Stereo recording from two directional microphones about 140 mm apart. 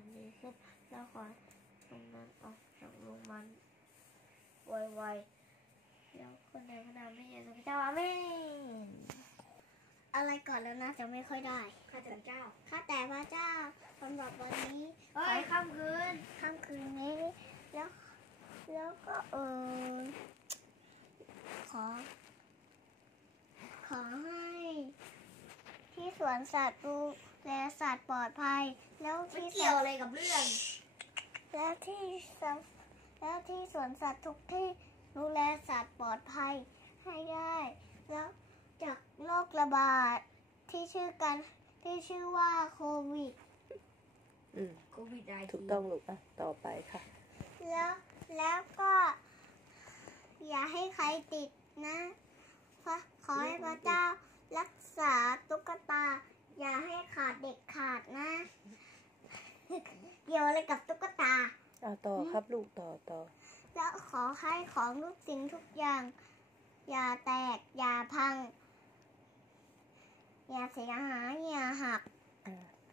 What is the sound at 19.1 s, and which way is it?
Speech, 20° right (ahead or behind).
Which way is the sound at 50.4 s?
20° left (ahead or behind).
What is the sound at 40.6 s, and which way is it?
A child's voice, 20° left (ahead or behind).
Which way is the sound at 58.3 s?
30° left (ahead or behind).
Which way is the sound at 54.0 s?
20° left (ahead or behind).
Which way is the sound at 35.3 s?
40° left (ahead or behind).